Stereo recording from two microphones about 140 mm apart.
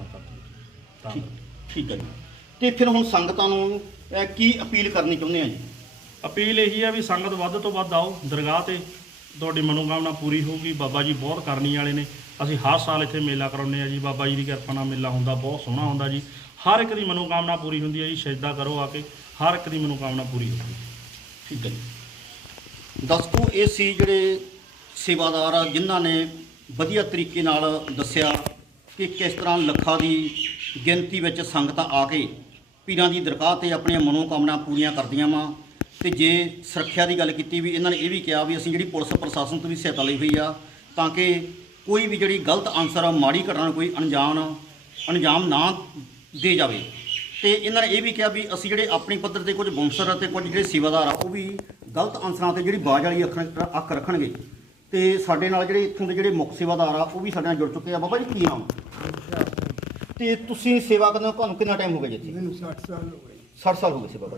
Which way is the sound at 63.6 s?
60° right (ahead or behind).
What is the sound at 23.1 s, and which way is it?
A man's voice, 20° right (ahead or behind).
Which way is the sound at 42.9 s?
15° right (ahead or behind).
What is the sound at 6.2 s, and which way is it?
A man's voice, 20° right (ahead or behind).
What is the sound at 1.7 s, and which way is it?
A man's voice, 45° right (ahead or behind).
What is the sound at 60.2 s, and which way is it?
A man's voice, 65° right (ahead or behind).